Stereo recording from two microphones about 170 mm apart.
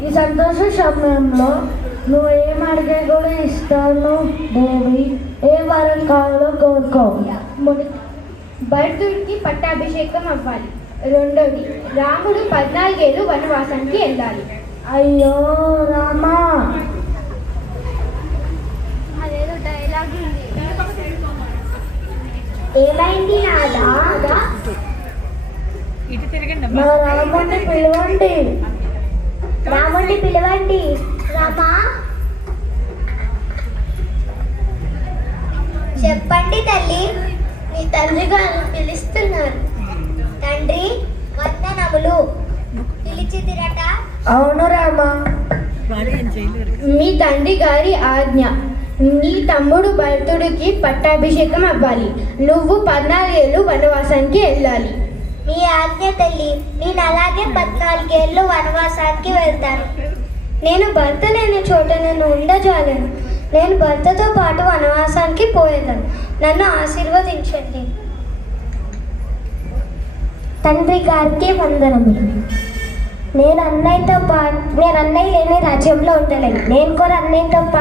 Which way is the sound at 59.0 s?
35° left (ahead or behind).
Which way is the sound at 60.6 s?
35° left (ahead or behind).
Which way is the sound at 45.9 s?
35° right (ahead or behind).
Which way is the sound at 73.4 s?
35° left (ahead or behind).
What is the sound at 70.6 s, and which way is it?
A woman's voice, 25° left (ahead or behind).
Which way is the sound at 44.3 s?
30° left (ahead or behind).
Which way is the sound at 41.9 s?
25° left (ahead or behind).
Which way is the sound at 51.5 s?
30° left (ahead or behind).